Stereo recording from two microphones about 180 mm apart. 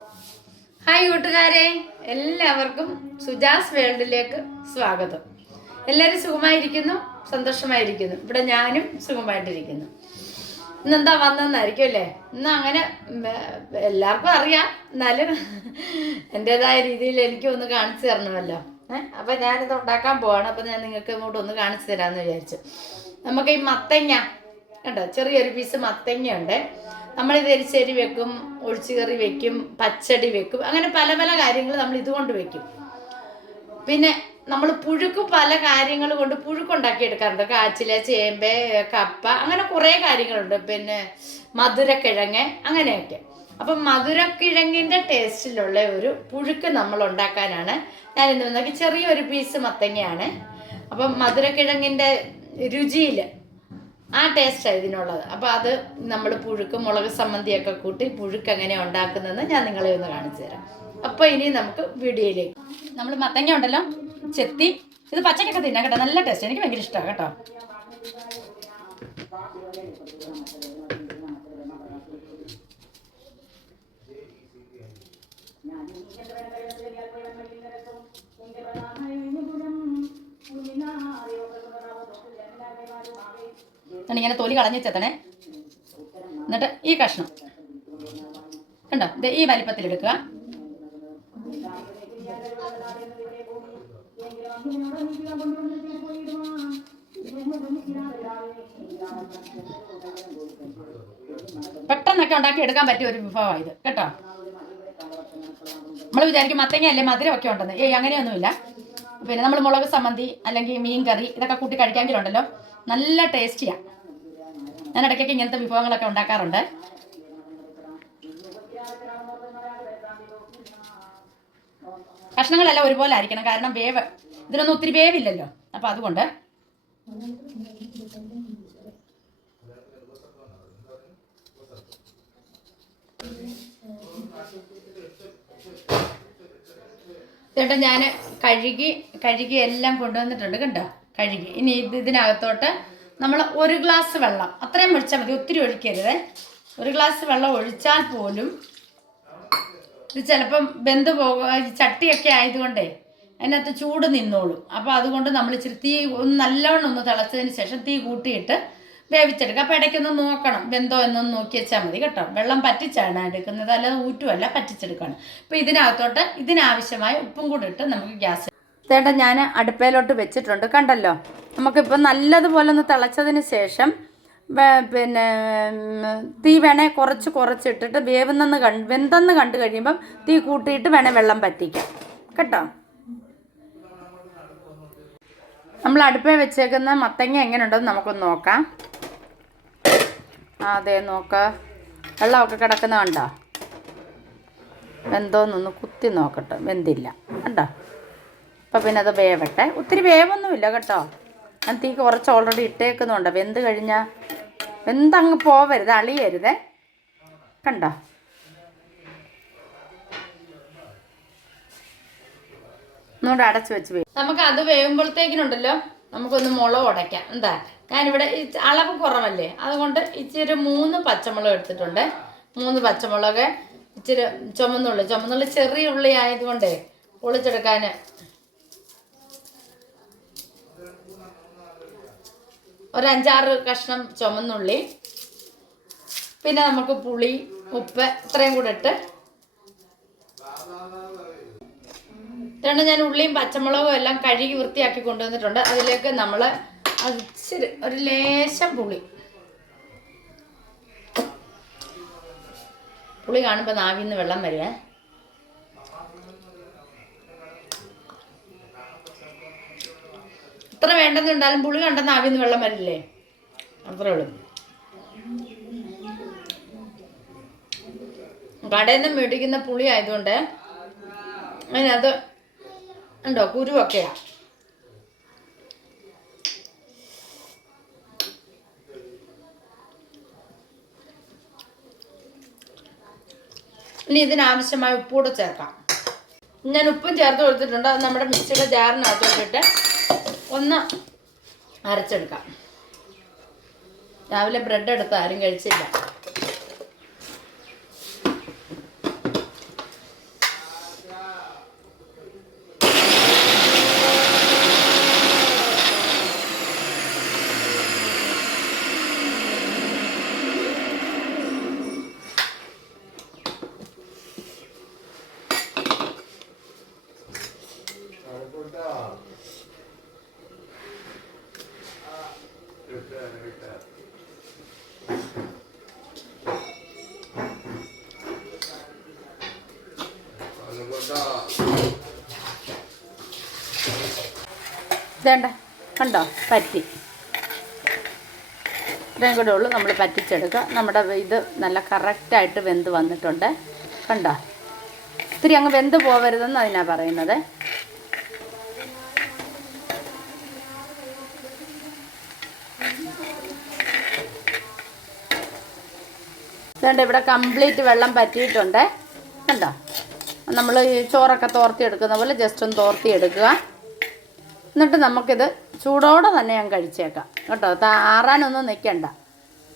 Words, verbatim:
Hi കൂട്ടുകാരെ, എല്ലാവർക്കും സുജാസ് വേൾഡിലേക്ക് സ്വാഗതം. എല്ലാവരും സുഖമായിരിക്കുന്നു, സന്തോഷമായിരിക്കുന്നു. ഇവിടെ ഞാനും സുഖമായിട്ടിരിക്കുന്നു. ഇന്നെന്താ വന്നെന്നായിരിക്കും അല്ലേ? ഇന്ന് അങ്ങനെ എല്ലാവർക്കും അറിയാം, എന്നാലും എൻ്റെതായ രീതിയിൽ എനിക്ക് ഒന്ന് കാണിച്ചു തരണമല്ലോ. ഏഹ് അപ്പം ഞാനിത് ഉണ്ടാക്കാൻ പോവാണ്. അപ്പം ഞാൻ നിങ്ങൾക്ക് ഇങ്ങോട്ട് ഒന്ന് കാണിച്ചു തരാമെന്ന് വിചാരിച്ചു. നമുക്ക് ഈ മത്തങ്ങ കണ്ടോ, ചെറിയൊരു പീസ് മത്തങ്ങ ഉണ്ട്. നമ്മളിത് എരിശ്ശേരി വെക്കും, ഒഴിച്ചുകറി വെക്കും, പച്ചടി വെക്കും, അങ്ങനെ പല പല കാര്യങ്ങൾ നമ്മൾ ഇതുകൊണ്ട് വെക്കും. പിന്നെ നമ്മൾ പുഴുക്ക് പല കാര്യങ്ങൾ കൊണ്ട് പുഴുക്കുണ്ടാക്കി എടുക്കാറുണ്ട്. കാച്ചില, ചേമ്പ്, കപ്പ, അങ്ങനെ കുറേ കാര്യങ്ങളുണ്ട്. പിന്നെ മധുരക്കിഴങ്ങ്, അങ്ങനെയൊക്കെ. അപ്പം മധുരക്കിഴങ്ങിൻ്റെ ടേസ്റ്റിലുള്ള ഒരു പുഴുക്ക് നമ്മൾ ഉണ്ടാക്കാനാണ് ഞാൻ ഇന്ന് വന്നത്. ചെറിയൊരു പീസ് മത്തങ്ങയാണ്. അപ്പം മധുരക്കിഴങ്ങിൻ്റെ രുചിയിൽ ആ ടേസ്റ്റാണ് ഇതിനുള്ളത്. അപ്പോൾ അത് നമ്മൾ പുഴുക്ക് മുളക് സമ്മന്തിയൊക്കെ കൂട്ടി പുഴുക്ക് എങ്ങനെയാണ് ഉണ്ടാക്കുന്നതെന്ന് ഞാൻ നിങ്ങളെ ഒന്ന് കാണിച്ചു തരാം. അപ്പോൾ ഇനി നമുക്ക് വീഡിയോയിലേക്ക്. നമ്മൾ മത്തങ്ങ ഉണ്ടല്ലോ ചെത്തി, ഇത് പച്ചക്കൊക്കെ തിന്നാം കേട്ടോ, നല്ല ടേസ്റ്റ്, എനിക്ക് ഭയങ്കര ഇഷ്ടമാണ് കേട്ടോ. ഇങ്ങനെ തൊലി കളഞ്ഞ് ചെത്തണേ. എന്നിട്ട് ഈ കഷ്ണം കണ്ടോ, ഇത് ഈ വലിപ്പത്തിൽ എടുക്കുക. പെട്ടെന്നൊക്കെ ഉണ്ടാക്കി എടുക്കാൻ പറ്റിയ ഒരു വിഭവമാണ് ഇത് കേട്ടോ. നമ്മൾ വിചാരിക്കും മത്തങ്ങ അല്ലേ മധുരമൊക്കെ ഉണ്ടെന്ന്. ഏയ് അങ്ങനെയൊന്നുമില്ല. പിന്നെ നമ്മൾ മുളക് സമ്മന്തി അല്ലെങ്കിൽ മീൻ കറി ഇതൊക്കെ കൂട്ടി കഴിക്കാമെങ്കിലുണ്ടല്ലോ നല്ല ടേസ്റ്റിയാണ്. ഞാൻ ഇടയ്ക്കൊക്കെ ഇങ്ങനത്തെ വിഭവങ്ങളൊക്കെ ഉണ്ടാക്കാറുണ്ട്. കഷ്ണങ്ങളെല്ലാം ഒരുപോലെ ആയിരിക്കണം, കാരണം വേവ് ഇതിനൊന്നും ഒത്തിരി വേവില്ലല്ലോ. അപ്പം അതുകൊണ്ട് ചേട്ടാ ഞാൻ കഴുകി കഴുകി എല്ലാം കൊണ്ടുവന്നിട്ടുണ്ട് കണ്ടോ, കഴുകി. ഇനി ഇത് ഇതിനകത്തോട്ട് നമ്മൾ ഒരു ഗ്ലാസ് വെള്ളം അത്രയും ഒഴിച്ചാൽ മതി, ഒത്തിരി ഒഴിക്കരുത്. ഒരു ഗ്ലാസ് വെള്ളം ഒഴിച്ചാൽ പോലും ഇത് ചിലപ്പം വെന്ത് പോകുക, ചട്ടിയൊക്കെ ആയതുകൊണ്ടേ അതിനകത്ത് ചൂട് നിന്നോളും. അപ്പോൾ അതുകൊണ്ട് നമ്മൾ ഇച്ചിരി തീ ഒന്ന് നല്ലവണ്ണം ഒന്ന് തിളച്ചതിന് ശേഷം തീ കൂട്ടിയിട്ട് വേവിച്ചെടുക്കുക. അപ്പോൾ ഇടയ്ക്കൊന്ന് നോക്കണം വെന്തോ എന്നൊന്ന് നോക്കി വെച്ചാൽ മതി കേട്ടോ. വെള്ളം പറ്റിച്ചാണ് എടുക്കുന്നത്, അല്ലാതെ ഊറ്റുമല്ല, പറ്റിച്ചെടുക്കുകയാണ്. അപ്പോൾ ഇതിനകത്തോട്ട് ഇതിനാവശ്യമായ ഉപ്പും കൂടി ഇട്ട് നമുക്ക് ഗ്യാസ് ചേട്ടാ ഞാൻ അടുപ്പയിലോട്ട് വെച്ചിട്ടുണ്ട് കണ്ടല്ലോ. നമുക്കിപ്പോൾ നല്ലതുപോലെ ഒന്ന് തിളച്ചതിന് ശേഷം പിന്നെ തീ വേണേൽ കുറച്ച് കുറച്ചിട്ടിട്ട് വേവുന്നെന്ന് കണ്ട് വെന്തെന്ന് കണ്ടു കഴിയുമ്പം തീ കൂട്ടിയിട്ട് വേണേൽ വെള്ളം പറ്റിക്കാം കേട്ടോ. നമ്മൾ അടുപ്പിൽ വെച്ചേക്കുന്ന മത്തങ്ങ എങ്ങനെയുണ്ടെന്ന് നമുക്കൊന്ന് നോക്കാം. അതെ നോക്കാം, വെള്ളമൊക്കെ കിടക്കുന്ന കണ്ടോ? വെന്തോന്നൊന്ന് കുത്തി നോക്കട്ടെ. വെന്തില്ല കണ്ടോ? അപ്പം പിന്നെ അത് വേവട്ടെ. ഒത്തിരി വേവൊന്നുമില്ല കേട്ടോ. ഞാൻ തീ കുറച്ച് ഓൾറെഡി ഇട്ടേക്കുന്നുണ്ട്. വെന്ത് കഴിഞ്ഞാൽ വെന്തങ്ങ് പോവരുത്, അളിയരുതേ. കണ്ടോ? ഒന്നുകൂടെ അടച്ച് വെച്ച് വേവും. നമുക്ക് അത് വേവുമ്പോഴത്തേക്കിനുണ്ടല്ലോ നമുക്കൊന്ന് മുളക് ഉടയ്ക്കാം. എന്താ, ഞാനിവിടെ അളവ് കുറവല്ലേ, അതുകൊണ്ട് ഇച്ചിരി മൂന്ന് പച്ചമുളക് എടുത്തിട്ടുണ്ട്. മൂന്ന് പച്ചമുളക്, ഇച്ചിരി ചുമന്നുള്ളി. ചുമന്നുള്ളി ചെറിയ ഉള്ളി ആയതുകൊണ്ടേ പൊളിച്ചെടുക്കാൻ ഒരു അഞ്ചാറ് കഷ്ണം ചുമന്നുള്ളി, പിന്നെ നമുക്ക് പുളി, ഉപ്പ് ഇത്രയും കൂടെ ഇട്ട് രണ്ട് ഞാൻ ഉള്ളിയും പച്ചമുളകും എല്ലാം കഴുകി വൃത്തിയാക്കി കൊണ്ടുവന്നിട്ടുണ്ട്. അതിലേക്ക് നമ്മൾ ഇച്ചിരി ഒരു ലേശം പുളി പുളി കാണുമ്പോൾ നാവിൽ നിന്ന് വെള്ളം വരുവേ. എത്ര വേണ്ടെന്നുണ്ടാലും പുളി കണ്ട നാവിൽ നിന്ന് വെള്ളം വരില്ലേ, അത്രേ ഉള്ളൂ. കടയിൽ നിന്ന് മേടിക്കുന്ന പുളി ആയതുകൊണ്ട് അതിനകത്ത് ഉണ്ടോ കുരുവൊക്കെയാ. ഇനി ഇതിനാവശ്യമായ ഉപ്പൂടെ ചേർക്കാം. ഞാൻ ഉപ്പും ചേർത്ത് കൊടുത്തിട്ടുണ്ട്. അത് നമ്മുടെ മിക്സിയുടെ ജാറിനകത്ത് ഇട്ടിട്ട് ഒന്ന് അരച്ചെടുക്കാം. രാവിലെ ബ്രെഡ് എടുത്ത് ആരും കഴിച്ചില്ല. ഇതേണ്ട കണ്ടോ, പറ്റി ഇത്രയും കൂടെ ഉള്ളൂ. നമ്മൾ പറ്റിച്ചെടുക്കുക. നമ്മുടെ ഇത് നല്ല കറക്റ്റായിട്ട് വെന്ത് വന്നിട്ടുണ്ട്. കണ്ടോ? ഇത്തിരി അങ്ങ് വെന്ത് പോവരുതെന്ന് അതിനാണ് പറയുന്നത്. ഇതേണ്ട ഇവിടെ കംപ്ലീറ്റ് വെള്ളം പറ്റിയിട്ടുണ്ട്. കണ്ടോ? നമ്മൾ ഈ ചോറൊക്കെ തോർത്തി എടുക്കുന്ന പോലെ ജസ്റ്റ് ഒന്ന് തോർത്തി എടുക്കുക. എന്നിട്ട് നമുക്കിത് ചൂടോടെ തന്നെ ഞാൻ കഴിച്ചേക്കാം കേട്ടോ. ആറാനൊന്നും നിൽക്കണ്ട.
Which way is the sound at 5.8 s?
15° left (ahead or behind).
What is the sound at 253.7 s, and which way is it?
A woman's voice, 15° left (ahead or behind).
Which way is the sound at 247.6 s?
25° left (ahead or behind).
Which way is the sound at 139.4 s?
10° left (ahead or behind).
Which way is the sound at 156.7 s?
35° right (ahead or behind).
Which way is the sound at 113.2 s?
20° left (ahead or behind).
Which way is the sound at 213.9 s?
15° left (ahead or behind).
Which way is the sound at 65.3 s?
20° left (ahead or behind).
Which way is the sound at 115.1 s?
20° left (ahead or behind).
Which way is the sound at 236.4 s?
15° left (ahead or behind).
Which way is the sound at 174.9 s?
5° right (ahead or behind).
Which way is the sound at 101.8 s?
30° right (ahead or behind).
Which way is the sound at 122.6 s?
30° right (ahead or behind).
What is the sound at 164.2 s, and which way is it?
A woman's voice, 30° right (ahead or behind).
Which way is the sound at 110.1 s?
15° left (ahead or behind).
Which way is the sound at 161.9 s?
30° right (ahead or behind).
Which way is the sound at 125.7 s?
30° right (ahead or behind).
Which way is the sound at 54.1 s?
15° left (ahead or behind).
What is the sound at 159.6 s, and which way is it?
A woman's voice, 30° right (ahead or behind).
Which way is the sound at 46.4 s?
15° left (ahead or behind).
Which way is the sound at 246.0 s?
20° left (ahead or behind).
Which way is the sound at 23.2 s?
15° left (ahead or behind).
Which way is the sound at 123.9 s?
20° left (ahead or behind).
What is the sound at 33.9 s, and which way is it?
A woman's voice, 15° left (ahead or behind).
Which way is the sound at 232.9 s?
15° left (ahead or behind).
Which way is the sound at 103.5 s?
15° left (ahead or behind).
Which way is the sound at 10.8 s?
15° left (ahead or behind).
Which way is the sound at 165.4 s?
15° left (ahead or behind).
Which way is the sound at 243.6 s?
30° right (ahead or behind).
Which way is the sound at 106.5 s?
20° left (ahead or behind).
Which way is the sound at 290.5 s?
20° left (ahead or behind).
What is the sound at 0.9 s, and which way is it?
A woman's voice, 15° left (ahead or behind).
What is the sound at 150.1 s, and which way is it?
A woman's voice, 10° left (ahead or behind).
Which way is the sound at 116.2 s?
20° left (ahead or behind).